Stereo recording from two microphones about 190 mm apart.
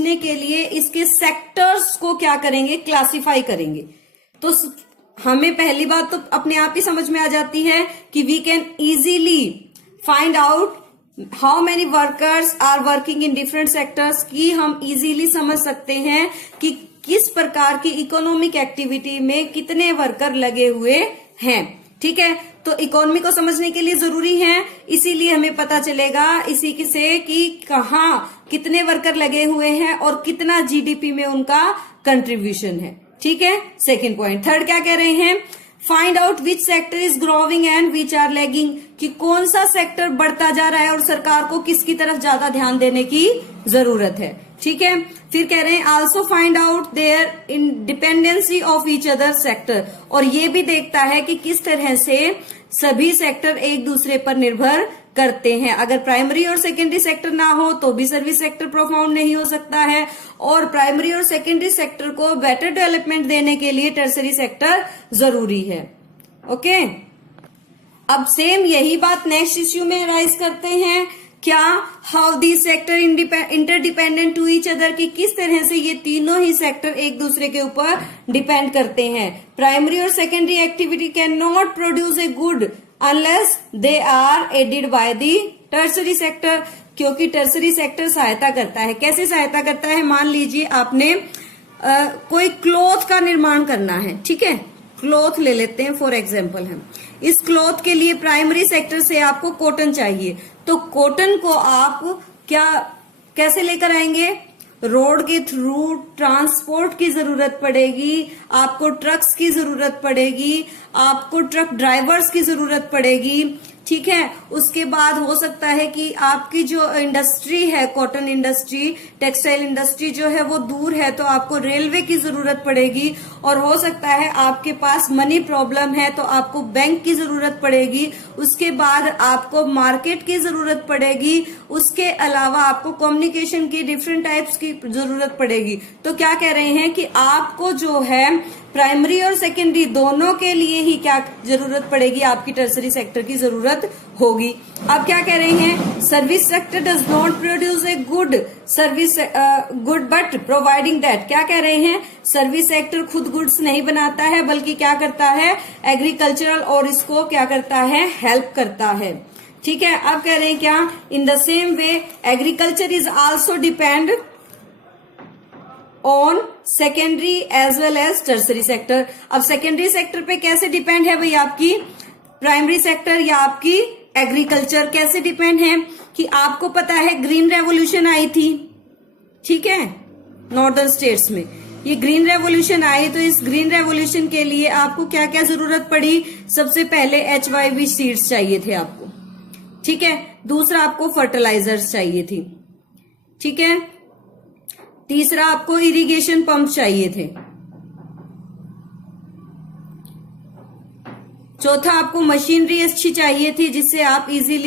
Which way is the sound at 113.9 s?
65° left (ahead or behind).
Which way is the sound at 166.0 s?
30° left (ahead or behind).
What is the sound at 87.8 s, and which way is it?
A woman's voice, 50° left (ahead or behind).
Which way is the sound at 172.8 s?
65° left (ahead or behind).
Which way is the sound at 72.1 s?
65° left (ahead or behind).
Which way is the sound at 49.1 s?
60° left (ahead or behind).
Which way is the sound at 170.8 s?
60° left (ahead or behind).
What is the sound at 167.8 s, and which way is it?
A woman's voice, 35° left (ahead or behind).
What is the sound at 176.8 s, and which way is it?
A woman's voice, 65° left (ahead or behind).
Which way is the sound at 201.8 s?
60° left (ahead or behind).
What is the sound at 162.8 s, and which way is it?
A woman's voice, 35° left (ahead or behind).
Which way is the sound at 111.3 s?
55° left (ahead or behind).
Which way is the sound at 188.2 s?
40° left (ahead or behind).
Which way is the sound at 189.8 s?
60° left (ahead or behind).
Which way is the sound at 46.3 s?
60° left (ahead or behind).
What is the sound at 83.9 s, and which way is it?
A woman's voice, 25° left (ahead or behind).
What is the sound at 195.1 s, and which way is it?
A woman's voice, 65° left (ahead or behind).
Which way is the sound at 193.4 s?
65° left (ahead or behind).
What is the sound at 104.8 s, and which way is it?
A woman's voice, 55° left (ahead or behind).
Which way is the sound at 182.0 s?
60° left (ahead or behind).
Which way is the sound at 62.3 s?
60° left (ahead or behind).